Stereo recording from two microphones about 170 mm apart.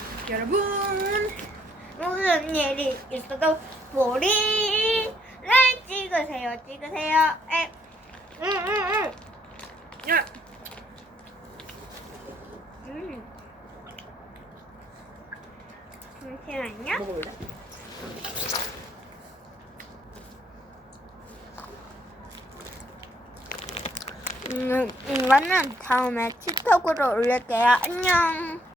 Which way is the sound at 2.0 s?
10° left (ahead or behind).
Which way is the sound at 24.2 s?
50° left (ahead or behind).